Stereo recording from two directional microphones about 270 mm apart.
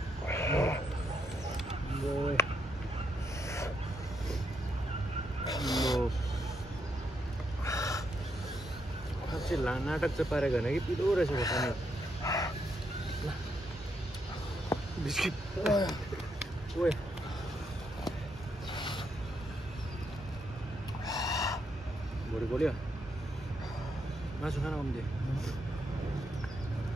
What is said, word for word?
Rồi. một. साँच्चै ला नाटक चाहिँ पारेको होइन कि पिलो रहेछ पानी बिस्किट ओए भोलि बोल्यो मासु खान आउँदै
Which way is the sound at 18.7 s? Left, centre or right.
Centre.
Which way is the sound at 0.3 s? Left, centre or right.
Centre.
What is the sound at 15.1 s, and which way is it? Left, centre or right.
Speech, centre.